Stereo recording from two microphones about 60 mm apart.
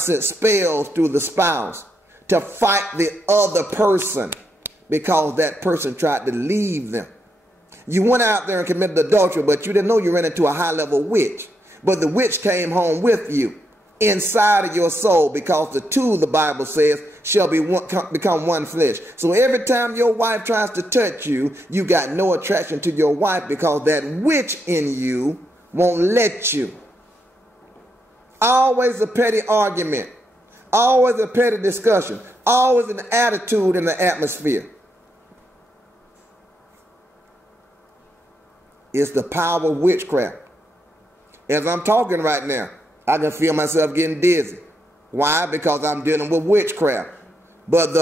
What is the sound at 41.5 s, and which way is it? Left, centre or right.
A man's voice, right.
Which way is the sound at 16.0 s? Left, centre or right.
Right.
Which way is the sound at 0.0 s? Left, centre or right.
Right.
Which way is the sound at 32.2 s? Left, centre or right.
Right.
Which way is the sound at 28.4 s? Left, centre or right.
Right.